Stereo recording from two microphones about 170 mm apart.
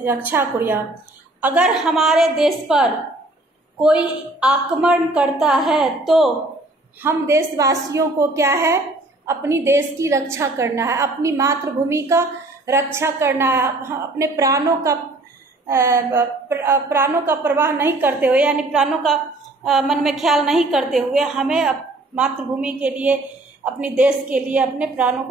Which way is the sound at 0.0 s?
10° right (ahead or behind).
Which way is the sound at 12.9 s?
15° right (ahead or behind).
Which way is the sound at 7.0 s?
15° right (ahead or behind).